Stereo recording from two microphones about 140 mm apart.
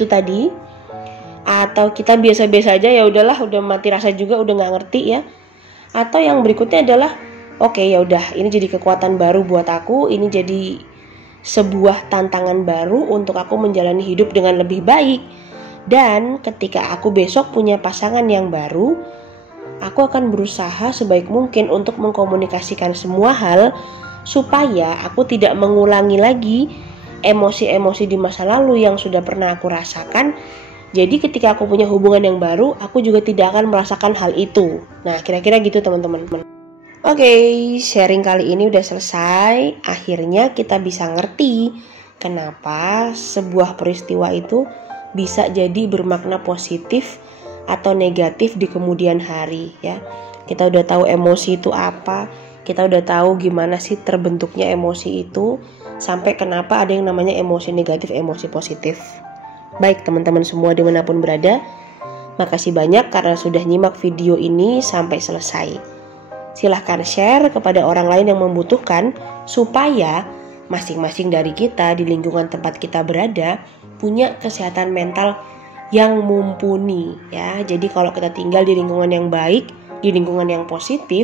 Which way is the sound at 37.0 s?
65° right (ahead or behind).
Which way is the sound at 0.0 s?
55° right (ahead or behind).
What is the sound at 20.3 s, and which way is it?
A woman's voice, 40° right (ahead or behind).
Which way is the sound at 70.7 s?
65° right (ahead or behind).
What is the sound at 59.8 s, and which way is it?
Speech, 65° right (ahead or behind).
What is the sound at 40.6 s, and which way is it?
A woman's voice, 55° right (ahead or behind).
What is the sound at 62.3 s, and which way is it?
Speech, 45° right (ahead or behind).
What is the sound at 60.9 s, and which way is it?
Speech, 55° right (ahead or behind).